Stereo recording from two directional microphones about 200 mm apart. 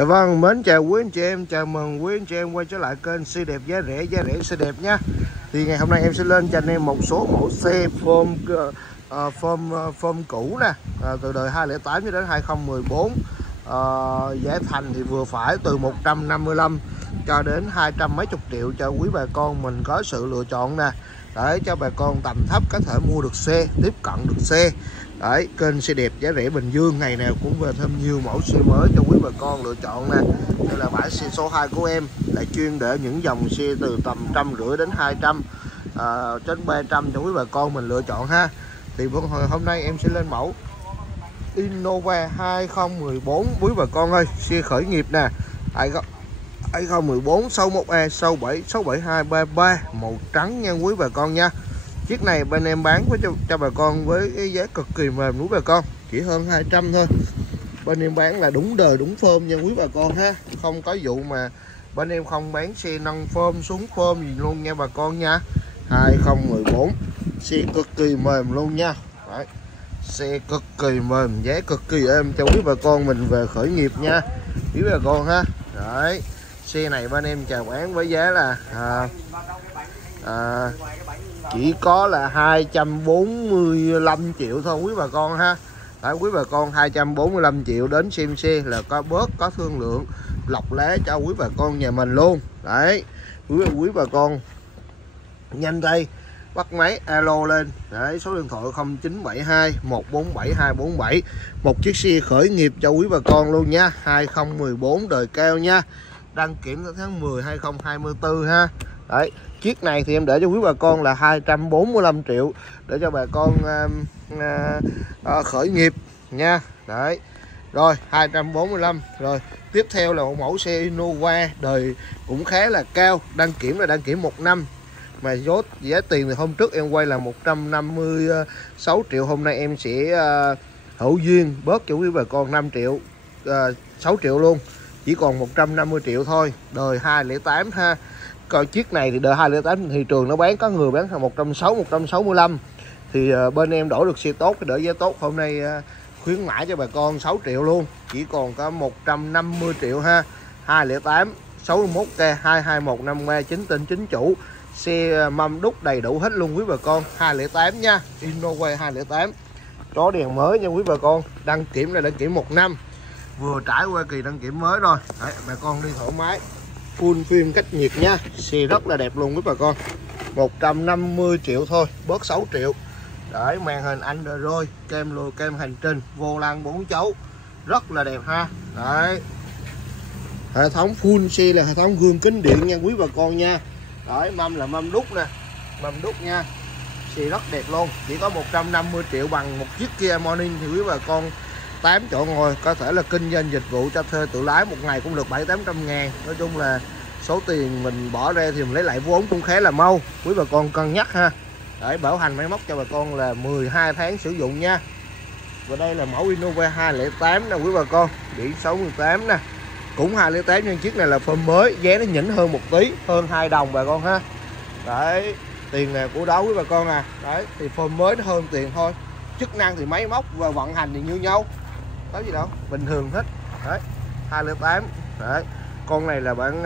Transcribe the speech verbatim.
Vâng, mến chào quý anh chị em, chào mừng quý anh chị em quay trở lại kênh xe đẹp giá rẻ, giá rẻ xe đẹp nha. Thì ngày hôm nay em sẽ lên cho anh em một số mẫu xe form uh, form form cũ nè, uh, từ đời hai không không tám cho đến hai không một bốn. Uh, giá thành thì vừa phải, từ một trăm năm mươi lăm cho đến hai trăm mấy chục triệu cho quý bà con mình có sự lựa chọn nè, để cho bà con tầm thấp có thể mua được xe, tiếp cận được xe. Đấy, kênh xe đẹp giá rẻ Bình Dương ngày nào cũng về thêm nhiều mẫu xe mới cho quý bà con lựa chọn nè. Đây là bãi xe số hai của em, là chuyên để những dòng xe từ tầm trăm rưỡi đến hai trăm à, đến ba trăm cho quý bà con mình lựa chọn ha. Thì hôm nay em sẽ lên mẫu Innova hai không một bốn quý bà con ơi, xe khởi nghiệp nè, hai không một bốn sáu mốt E sáu bảy sáu bảy hai ba ba, màu trắng nha quý bà con nha. Chiếc này bên em bán với cho, cho bà con với cái giá cực kỳ mềm quý bà con, chỉ hơn hai trăm thôi. Bên em bán là đúng đời đúng phơm nha quý bà con ha, không có vụ mà bên em không bán xe nâng phơm xuống phơm gì luôn nha bà con nha. hai không một bốn xe cực kỳ mềm luôn nha. Đấy, xe cực kỳ mềm, giá cực kỳ êm cho quý bà con mình về khởi nghiệp nha quý bà con ha. Đấy, xe này bên em chào bán với giá là à, à, chỉ có là hai trăm bốn mươi lăm triệu thôi quý bà con ha. Đấy, quý bà con hai trăm bốn mươi lăm triệu đến xem xe là có bớt, có thương lượng lọc lá cho quý bà con nhà mình luôn. Đấy, quý, quý bà con nhanh tay bắt máy alo lên. Đấy, số điện thoại không chín bảy hai một bốn bảy hai bốn bảy, một chiếc xe khởi nghiệp cho quý bà con luôn nha. hai không một bốn đời cao nha, đăng kiểm tới tháng mười hai không hai tư ha. Đấy, chiếc này thì em để cho quý bà con là hai trăm bốn mươi lăm triệu để cho bà con uh, uh, uh, khởi nghiệp nha. Đấy, rồi hai trăm bốn mươi lăm. Rồi tiếp theo là một mẫu xe Innova đời cũng khá là cao, đăng kiểm là đăng kiểm một năm, mà rốt giá tiền thì hôm trước em quay là một trăm năm mươi sáu triệu, hôm nay em sẽ uh, hữu duyên bớt cho quý bà con năm triệu, uh, sáu triệu luôn, chỉ còn một trăm năm mươi triệu thôi, đời hai không không tám ha. Còn chiếc này thì đời hai không không tám thị trường nó bán, có người bán hàng một trăm sáu mươi, một trăm sáu mươi lăm, thì uh, bên em đổi được xe tốt, cái đỡ giá tốt, hôm nay uh, khuyến mãi cho bà con sáu triệu luôn, chỉ còn có một trăm năm mươi triệu ha. Hai không không tám sáu mươi mốt K hai hai một năm ba, chính tên chính chủ, xe mâm đúc đầy đủ hết luôn quý bà con. Hai không không tám nha, Innova hai không không tám, chó đèn mới nha quý bà con, đăng kiểm là đăng kiểm một năm, vừa trải qua kỳ đăng kiểm mới rồi. Đấy, bà con đi thoải mái, full phim cách nhiệt nha, xe rất là đẹp luôn quý bà con. Một trăm năm mươi triệu thôi, bớt sáu triệu. Đấy, màn hình Android, kem lùi, kem hành trình, vô lăng bốn chấu, rất là đẹp ha. Đấy, hệ thống full xe là hệ thống gương kính điện nha quý bà con nha. Đấy, mâm là mâm đúc nè, mâm đúc nha, xe rất đẹp luôn, chỉ có một trăm năm mươi triệu bằng một chiếc Kia Morning thì quý bà con tám chỗ ngồi có thể là kinh doanh dịch vụ cho thuê tự lái một ngày cũng được bảy tám trăm ngàn. Nói chung là số tiền mình bỏ ra thì mình lấy lại vốn cũng khá là mau, quý bà con cân nhắc ha. Để bảo hành máy móc cho bà con là mười hai tháng sử dụng nha. Và đây là mẫu Innova hai không không tám nè quý bà con, biển sáu mươi tám nè, cũng hai không không tám nhưng chiếc này là form mới, giá nó nhỉnh hơn một tí, hơn hai đồng bà con ha. Đấy, tiền này của đó quý bà con à. Đấy, thì form mới nó hơn tiền thôi, chức năng thì máy móc và vận hành thì như nhau, có gì đâu, bình thường hết. Đấy, hai không không tám. Đấy, con này là bản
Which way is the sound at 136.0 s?
15° left (ahead or behind).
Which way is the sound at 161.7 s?
25° left (ahead or behind).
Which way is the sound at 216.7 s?
25° left (ahead or behind).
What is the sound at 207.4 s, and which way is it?
Speech, 5° left (ahead or behind).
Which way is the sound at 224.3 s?
10° left (ahead or behind).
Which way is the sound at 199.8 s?
5° left (ahead or behind).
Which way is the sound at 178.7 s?
20° left (ahead or behind).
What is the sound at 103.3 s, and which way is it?
Speech, 20° left (ahead or behind).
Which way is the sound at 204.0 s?
15° left (ahead or behind).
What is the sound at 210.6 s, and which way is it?
Speech, centre (ahead or behind).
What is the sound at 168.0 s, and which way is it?
Speech, 30° left (ahead or behind).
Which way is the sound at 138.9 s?
5° left (ahead or behind).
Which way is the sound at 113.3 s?
15° left (ahead or behind).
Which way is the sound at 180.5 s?
20° left (ahead or behind).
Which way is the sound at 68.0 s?
20° left (ahead or behind).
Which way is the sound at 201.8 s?
25° left (ahead or behind).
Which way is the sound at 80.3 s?
5° left (ahead or behind).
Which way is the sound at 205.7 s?
35° left (ahead or behind).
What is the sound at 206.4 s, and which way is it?
Speech, 20° left (ahead or behind).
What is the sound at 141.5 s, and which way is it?
Speech, centre (ahead or behind).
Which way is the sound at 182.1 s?
35° left (ahead or behind).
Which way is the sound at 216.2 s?
Centre (ahead or behind).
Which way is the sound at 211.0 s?
20° left (ahead or behind).